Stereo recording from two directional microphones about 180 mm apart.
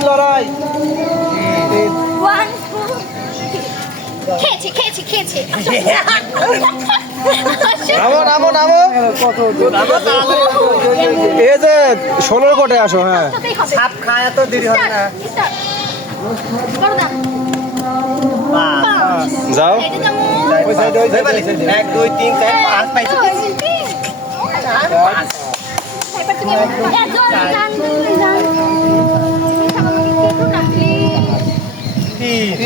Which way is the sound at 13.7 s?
10° left (ahead or behind).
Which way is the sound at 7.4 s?
25° right (ahead or behind).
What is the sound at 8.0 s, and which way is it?
Speech, 50° right (ahead or behind).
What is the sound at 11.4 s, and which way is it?
Speech, 65° right (ahead or behind).